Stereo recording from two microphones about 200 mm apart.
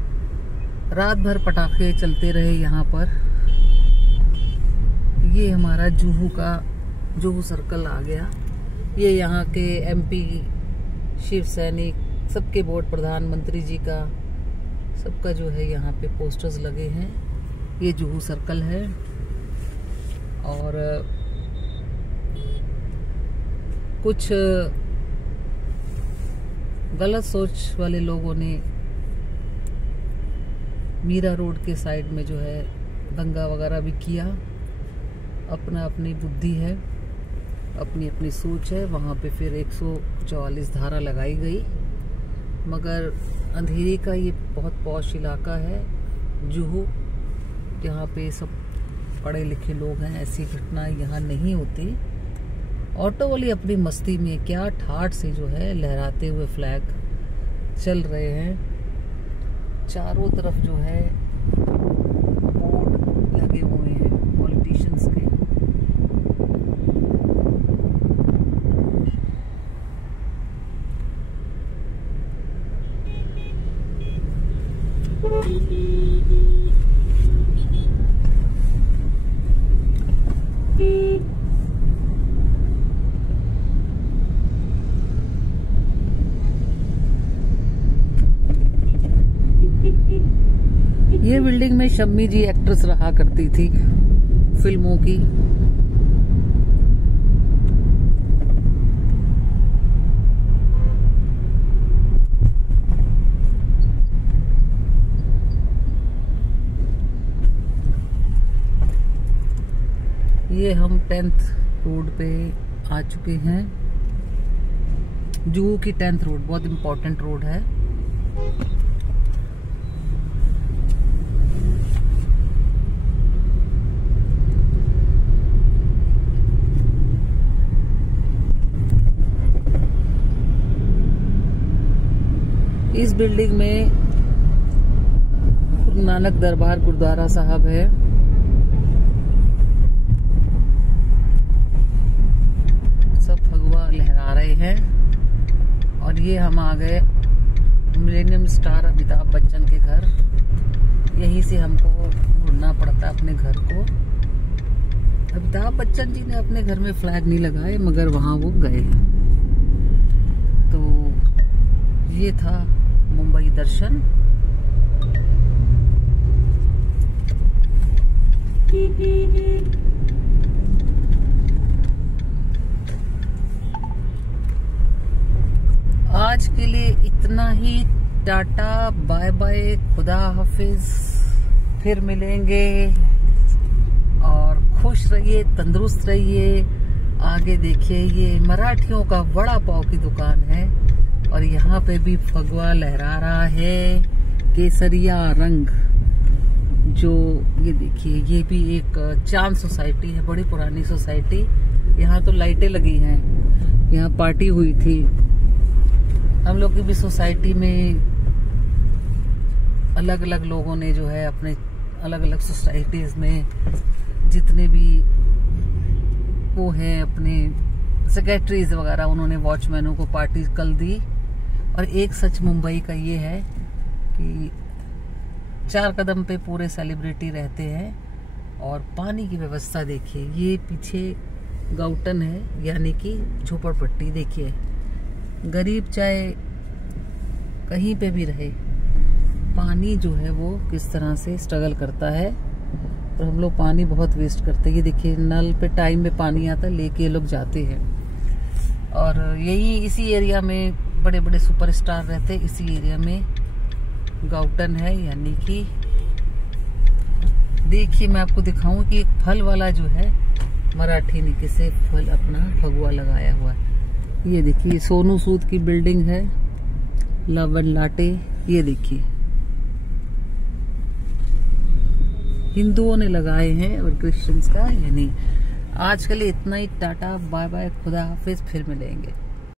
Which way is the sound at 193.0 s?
Centre (ahead or behind).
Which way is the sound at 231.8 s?
Centre (ahead or behind).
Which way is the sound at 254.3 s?
Centre (ahead or behind).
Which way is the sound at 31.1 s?
Centre (ahead or behind).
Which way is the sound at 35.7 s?
Centre (ahead or behind).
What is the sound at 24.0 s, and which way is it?
Speech, centre (ahead or behind).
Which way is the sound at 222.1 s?
Centre (ahead or behind).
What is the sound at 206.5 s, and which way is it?
Speech, 10° right (ahead or behind).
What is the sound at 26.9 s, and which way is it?
Speech, centre (ahead or behind).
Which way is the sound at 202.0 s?
Centre (ahead or behind).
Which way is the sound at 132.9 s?
15° right (ahead or behind).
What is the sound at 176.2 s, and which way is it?
Speech, 10° right (ahead or behind).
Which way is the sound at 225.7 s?
Centre (ahead or behind).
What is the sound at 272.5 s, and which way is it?
Speech, 5° right (ahead or behind).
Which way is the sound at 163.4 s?
10° right (ahead or behind).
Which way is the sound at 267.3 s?
25° right (ahead or behind).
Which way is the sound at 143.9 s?
5° right (ahead or behind).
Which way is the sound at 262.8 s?
10° left (ahead or behind).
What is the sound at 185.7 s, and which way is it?
Speech, 5° right (ahead or behind).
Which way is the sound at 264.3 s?
20° right (ahead or behind).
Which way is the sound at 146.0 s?
10° right (ahead or behind).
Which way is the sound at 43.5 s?
5° right (ahead or behind).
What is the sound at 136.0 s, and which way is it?
Speech, 10° right (ahead or behind).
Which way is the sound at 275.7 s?
10° right (ahead or behind).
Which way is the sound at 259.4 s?
Centre (ahead or behind).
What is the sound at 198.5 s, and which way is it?
Speech, centre (ahead or behind).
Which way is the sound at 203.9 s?
15° right (ahead or behind).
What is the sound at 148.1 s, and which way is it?
Speech, 10° right (ahead or behind).